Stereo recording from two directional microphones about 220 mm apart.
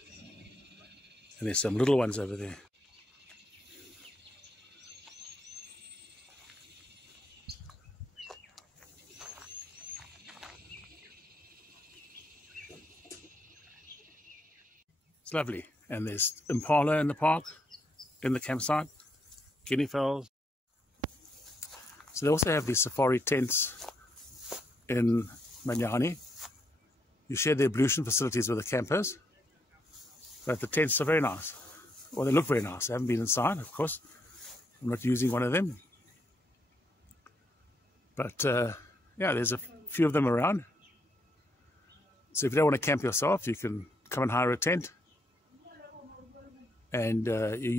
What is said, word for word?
And there's some little ones over there. It's lovely. And there's impala in the park, in the campsite, guinea fowls. So they also have these safari tents in Manyani. You share the ablution facilities with the campers, but the tents are very nice. Well, they look very nice. I haven't been inside, of course. I'm not using one of them. But uh, yeah, there's a few of them around. So if you don't want to camp yourself, you can come and hire a tent. And uh, you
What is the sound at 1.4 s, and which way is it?
Speech, 5° left (ahead or behind).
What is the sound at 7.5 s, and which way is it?
Bird, 45° right (ahead or behind).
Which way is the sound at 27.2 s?
10° left (ahead or behind).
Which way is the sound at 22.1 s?
15° left (ahead or behind).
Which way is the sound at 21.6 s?
15° left (ahead or behind).